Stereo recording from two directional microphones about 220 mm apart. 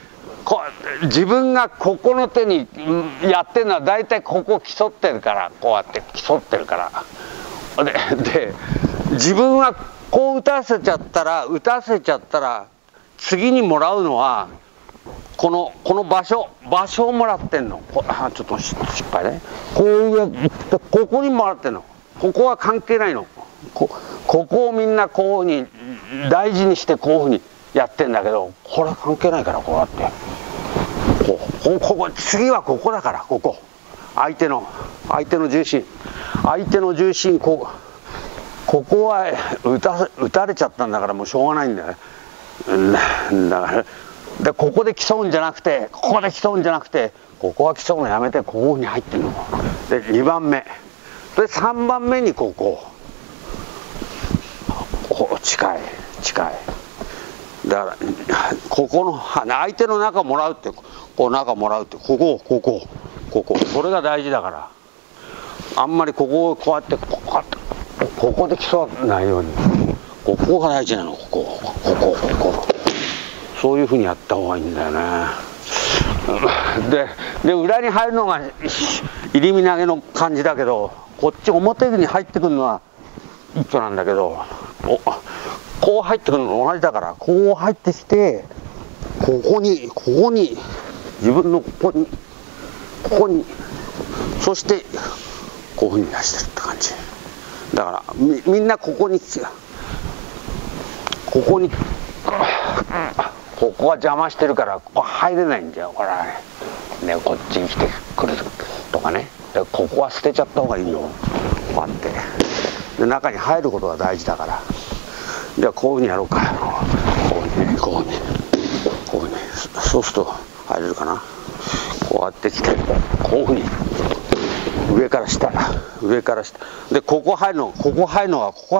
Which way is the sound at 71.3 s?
30° right (ahead or behind).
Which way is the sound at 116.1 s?
20° right (ahead or behind).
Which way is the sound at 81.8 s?
15° right (ahead or behind).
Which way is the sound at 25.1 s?
25° right (ahead or behind).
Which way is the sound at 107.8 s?
25° right (ahead or behind).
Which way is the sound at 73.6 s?
15° right (ahead or behind).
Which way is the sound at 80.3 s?
20° right (ahead or behind).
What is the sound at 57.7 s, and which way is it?
Speech, 20° right (ahead or behind).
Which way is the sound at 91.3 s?
25° right (ahead or behind).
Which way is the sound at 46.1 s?
10° right (ahead or behind).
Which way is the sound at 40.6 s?
25° right (ahead or behind).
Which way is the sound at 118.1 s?
10° right (ahead or behind).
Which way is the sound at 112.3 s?
10° right (ahead or behind).